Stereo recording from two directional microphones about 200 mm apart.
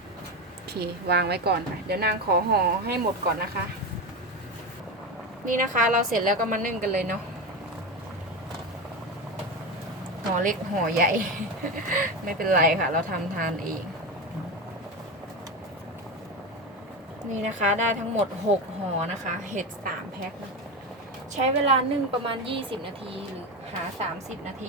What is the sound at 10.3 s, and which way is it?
Speech, 40° right (ahead or behind).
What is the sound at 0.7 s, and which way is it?
Speech, 55° right (ahead or behind).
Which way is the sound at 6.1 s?
45° right (ahead or behind).